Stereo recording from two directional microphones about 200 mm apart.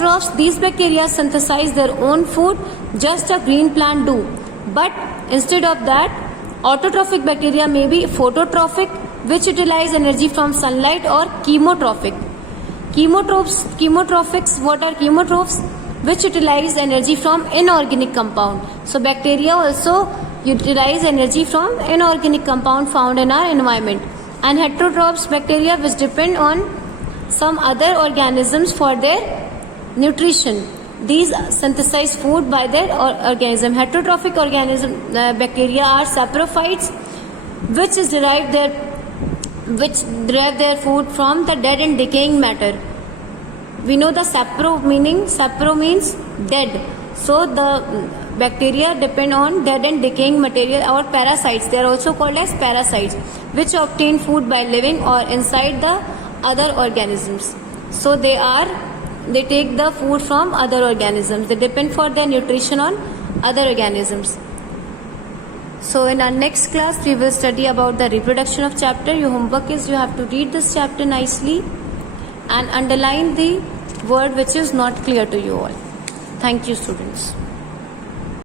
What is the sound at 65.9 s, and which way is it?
A woman's voice, 35° right (ahead or behind).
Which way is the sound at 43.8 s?
30° right (ahead or behind).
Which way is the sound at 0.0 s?
25° right (ahead or behind).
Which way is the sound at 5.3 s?
25° right (ahead or behind).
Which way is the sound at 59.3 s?
30° right (ahead or behind).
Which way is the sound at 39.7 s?
30° right (ahead or behind).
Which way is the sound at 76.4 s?
35° right (ahead or behind).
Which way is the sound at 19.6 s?
25° right (ahead or behind).